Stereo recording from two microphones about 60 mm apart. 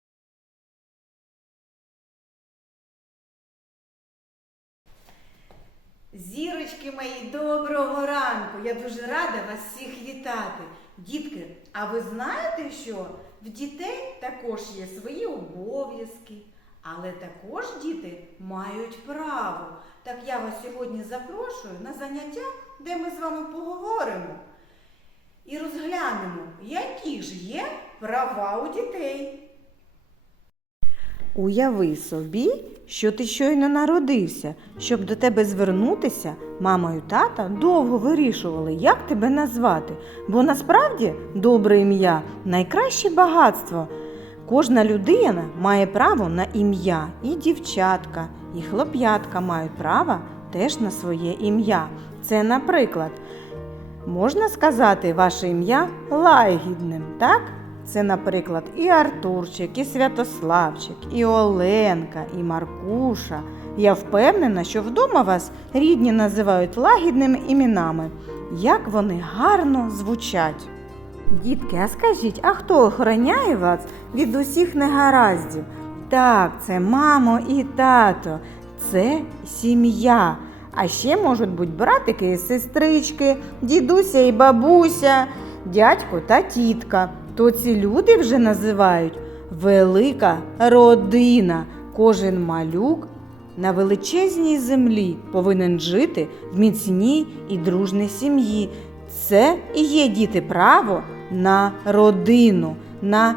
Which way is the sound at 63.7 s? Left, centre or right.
Centre.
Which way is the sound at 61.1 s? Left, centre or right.
Centre.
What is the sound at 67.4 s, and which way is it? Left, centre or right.
Music, centre.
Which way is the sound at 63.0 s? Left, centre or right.
Right.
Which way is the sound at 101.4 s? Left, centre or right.
Centre.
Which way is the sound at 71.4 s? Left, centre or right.
Right.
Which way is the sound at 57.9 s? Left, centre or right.
Right.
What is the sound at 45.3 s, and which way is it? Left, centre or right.
Speech, centre.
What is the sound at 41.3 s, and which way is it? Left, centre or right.
A woman's voice, right.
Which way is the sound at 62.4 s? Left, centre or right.
Centre.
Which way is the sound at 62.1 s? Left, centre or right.
Centre.